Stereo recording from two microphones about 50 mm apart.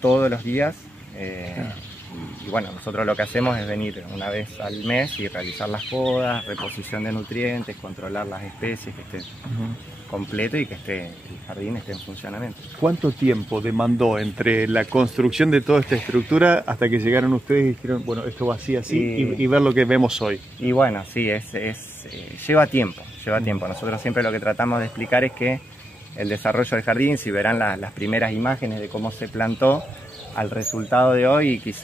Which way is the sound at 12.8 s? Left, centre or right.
Right.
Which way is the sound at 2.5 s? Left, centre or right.
Left.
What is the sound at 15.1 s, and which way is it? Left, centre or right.
Speech, centre.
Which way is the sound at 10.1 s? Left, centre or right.
Left.